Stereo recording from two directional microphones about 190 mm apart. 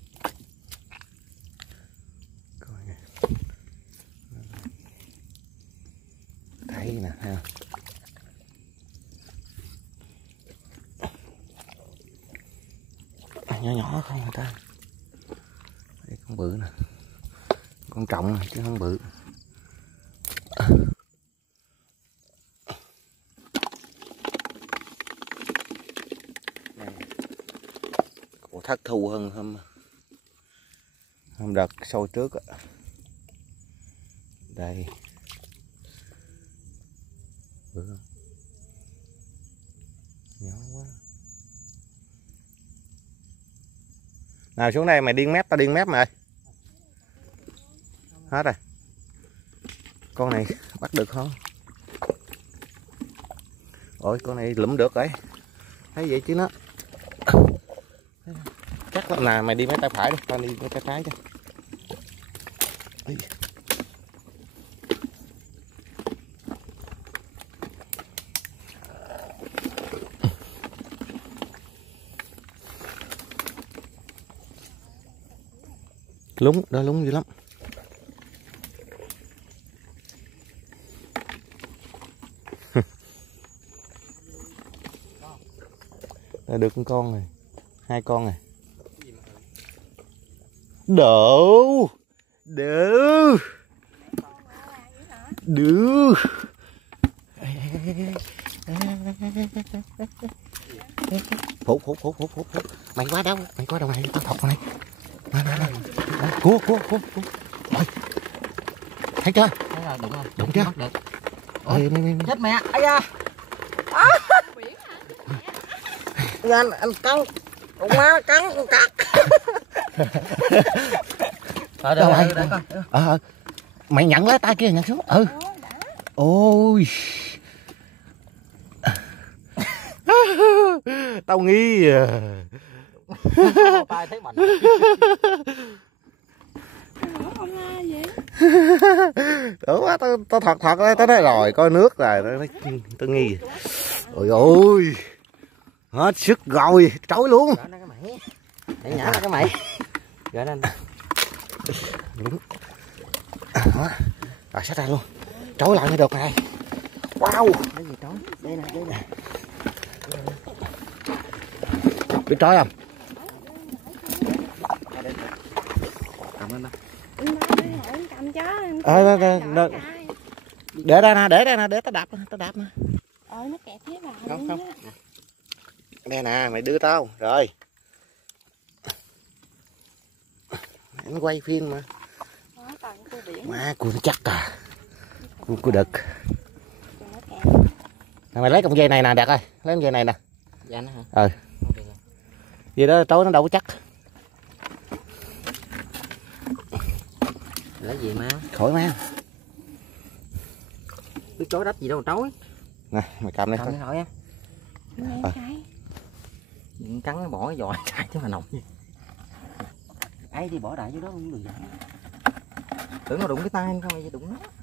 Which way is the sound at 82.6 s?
20° right (ahead or behind).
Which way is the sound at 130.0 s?
45° right (ahead or behind).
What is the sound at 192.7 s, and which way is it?
Speech, 40° right (ahead or behind).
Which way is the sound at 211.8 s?
20° right (ahead or behind).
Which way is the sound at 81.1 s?
5° right (ahead or behind).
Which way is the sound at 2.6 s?
10° right (ahead or behind).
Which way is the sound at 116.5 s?
20° right (ahead or behind).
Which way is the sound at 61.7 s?
30° right (ahead or behind).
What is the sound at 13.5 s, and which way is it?
Speech, 25° right (ahead or behind).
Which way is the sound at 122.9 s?
50° right (ahead or behind).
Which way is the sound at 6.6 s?
15° right (ahead or behind).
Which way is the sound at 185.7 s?
15° right (ahead or behind).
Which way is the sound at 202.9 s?
35° right (ahead or behind).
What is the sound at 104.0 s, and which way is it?
Speech, 25° right (ahead or behind).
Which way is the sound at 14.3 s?
Centre (ahead or behind).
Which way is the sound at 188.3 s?
55° right (ahead or behind).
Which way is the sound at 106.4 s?
60° right (ahead or behind).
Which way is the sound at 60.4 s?
25° right (ahead or behind).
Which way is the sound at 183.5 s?
20° right (ahead or behind).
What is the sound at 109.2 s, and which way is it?
Speech, 55° right (ahead or behind).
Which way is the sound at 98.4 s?
40° right (ahead or behind).